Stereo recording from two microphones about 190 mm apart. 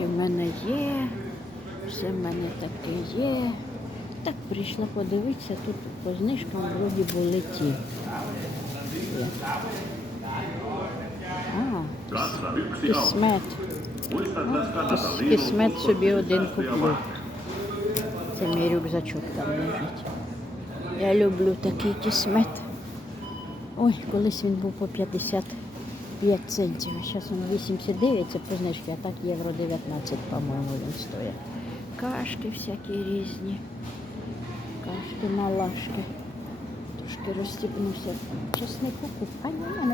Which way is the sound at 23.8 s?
20° left (ahead or behind).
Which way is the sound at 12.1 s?
25° left (ahead or behind).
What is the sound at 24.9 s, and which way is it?
Speech, 10° left (ahead or behind).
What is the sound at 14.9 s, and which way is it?
Speech, 10° left (ahead or behind).